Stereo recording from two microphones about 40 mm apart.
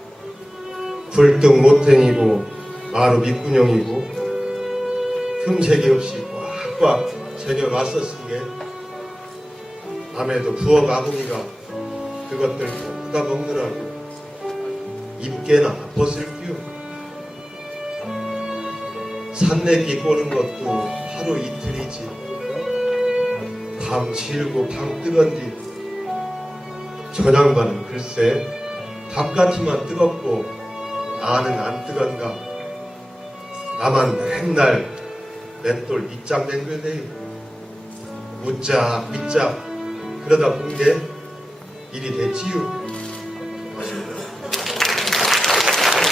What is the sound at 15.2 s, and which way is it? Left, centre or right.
Speech, centre.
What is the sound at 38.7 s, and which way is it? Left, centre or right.
A man's voice, centre.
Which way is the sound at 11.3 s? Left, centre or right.
Centre.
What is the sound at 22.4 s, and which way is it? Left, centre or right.
Music, centre.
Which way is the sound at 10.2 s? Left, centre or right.
Centre.